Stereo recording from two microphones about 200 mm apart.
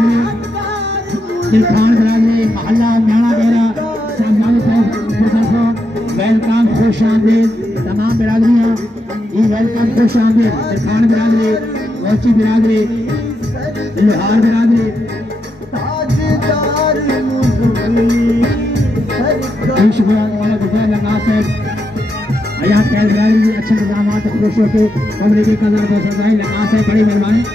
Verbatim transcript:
खान दराजे महला न्याणा डेरा वेलकम खुश आमदीद तमाम बिरादरियां ये वेलकम खुश आमदीद खान बिरादरी मोची बिरादरी लोहार बिरादरी लगा हयात कैद बिरादरी अच्छे इंतजाम खुश होकर कमरे की कदर लगा बड़ी मेहरबानी।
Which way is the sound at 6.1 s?
60° right (ahead or behind).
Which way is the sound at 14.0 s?
55° right (ahead or behind).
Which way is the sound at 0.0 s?
60° right (ahead or behind).